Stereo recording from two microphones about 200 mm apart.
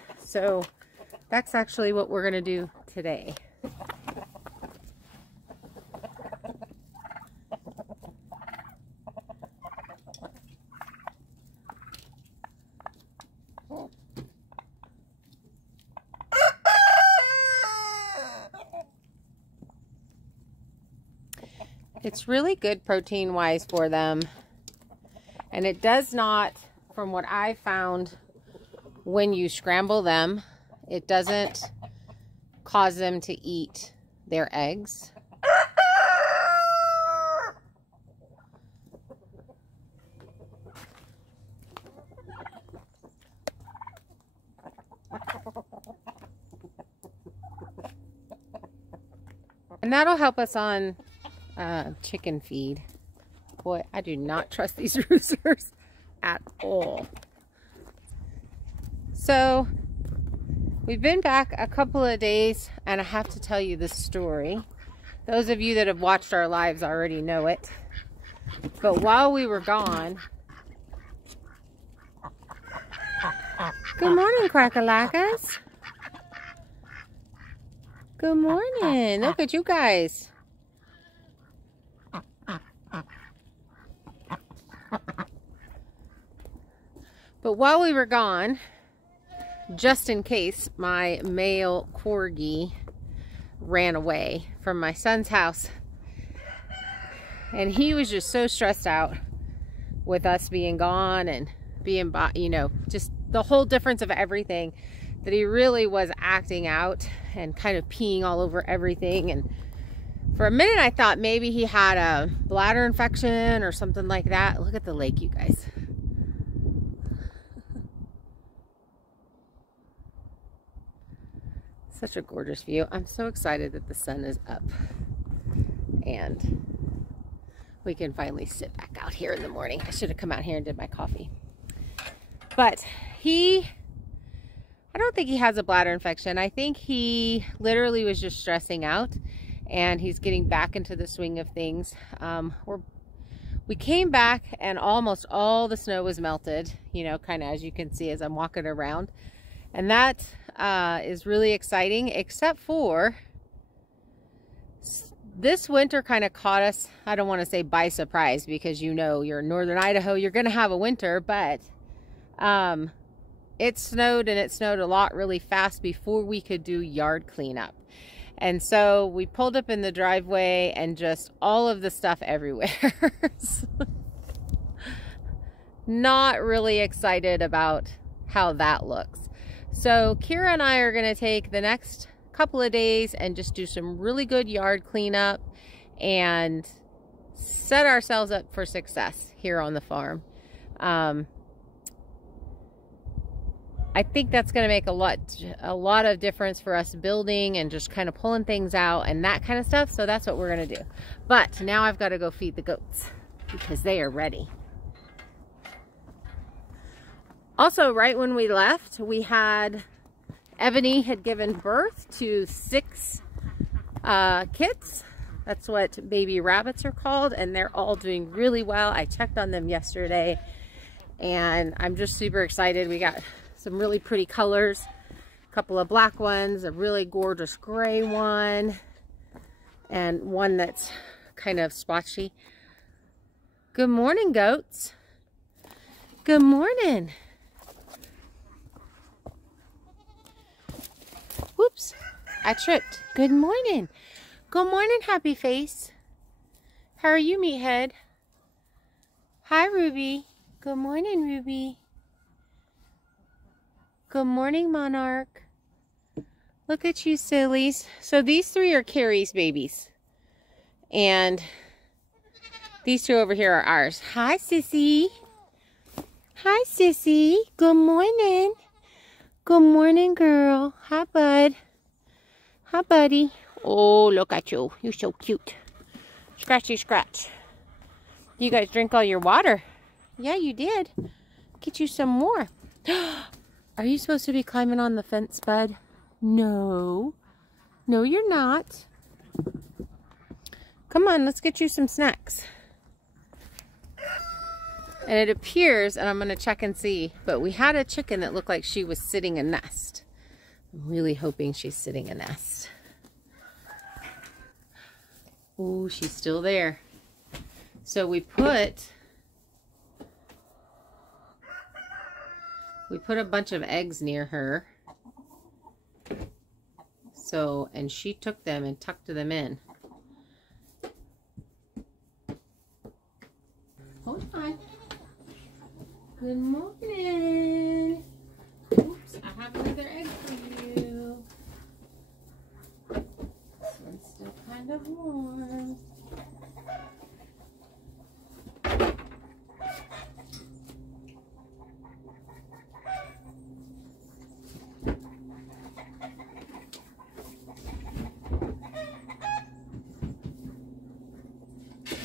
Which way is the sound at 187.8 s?
5° left (ahead or behind).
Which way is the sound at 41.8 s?
Centre (ahead or behind).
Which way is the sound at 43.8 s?
20° left (ahead or behind).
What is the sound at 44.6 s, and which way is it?
Chicken, 5° right (ahead or behind).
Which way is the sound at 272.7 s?
5° left (ahead or behind).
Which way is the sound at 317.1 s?
Centre (ahead or behind).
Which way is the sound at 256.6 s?
5° right (ahead or behind).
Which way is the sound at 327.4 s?
50° left (ahead or behind).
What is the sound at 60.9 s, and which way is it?
Speech, 5° right (ahead or behind).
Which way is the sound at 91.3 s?
Centre (ahead or behind).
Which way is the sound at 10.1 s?
25° right (ahead or behind).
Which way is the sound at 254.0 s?
5° right (ahead or behind).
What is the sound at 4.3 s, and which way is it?
Chicken, 5° left (ahead or behind).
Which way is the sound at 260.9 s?
5° right (ahead or behind).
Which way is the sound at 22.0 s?
5° left (ahead or behind).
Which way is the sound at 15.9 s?
35° right (ahead or behind).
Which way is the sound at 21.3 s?
Centre (ahead or behind).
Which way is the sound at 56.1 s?
10° right (ahead or behind).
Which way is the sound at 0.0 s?
10° left (ahead or behind).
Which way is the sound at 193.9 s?
5° left (ahead or behind).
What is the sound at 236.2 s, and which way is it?
Speech, centre (ahead or behind).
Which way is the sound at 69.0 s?
5° right (ahead or behind).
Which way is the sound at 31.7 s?
20° right (ahead or behind).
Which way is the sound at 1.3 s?
15° left (ahead or behind).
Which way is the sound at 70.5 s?
Centre (ahead or behind).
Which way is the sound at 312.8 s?
Centre (ahead or behind).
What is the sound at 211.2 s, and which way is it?
Speech, 15° left (ahead or behind).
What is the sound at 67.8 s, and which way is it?
Duck, 40° right (ahead or behind).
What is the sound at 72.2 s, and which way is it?
Chicken, 10° right (ahead or behind).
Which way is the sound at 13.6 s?
25° right (ahead or behind).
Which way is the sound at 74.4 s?
10° right (ahead or behind).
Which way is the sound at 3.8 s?
5° right (ahead or behind).